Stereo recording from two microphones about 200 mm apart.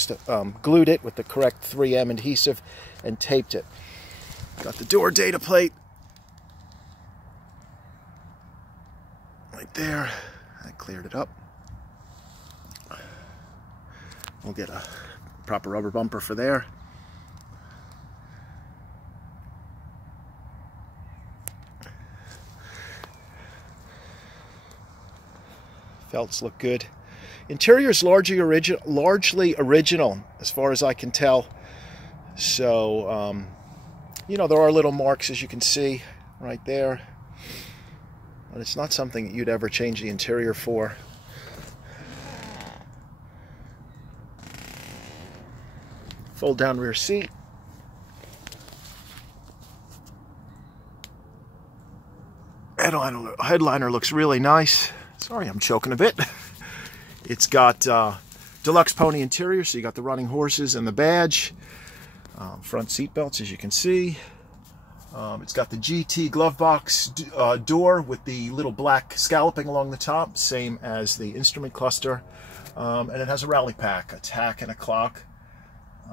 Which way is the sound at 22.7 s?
15° left (ahead or behind).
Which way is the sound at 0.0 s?
10° left (ahead or behind).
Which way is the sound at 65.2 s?
20° left (ahead or behind).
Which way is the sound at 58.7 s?
5° right (ahead or behind).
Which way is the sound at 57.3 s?
5° left (ahead or behind).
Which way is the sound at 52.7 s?
5° left (ahead or behind).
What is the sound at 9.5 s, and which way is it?
Speech, centre (ahead or behind).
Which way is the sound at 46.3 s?
5° right (ahead or behind).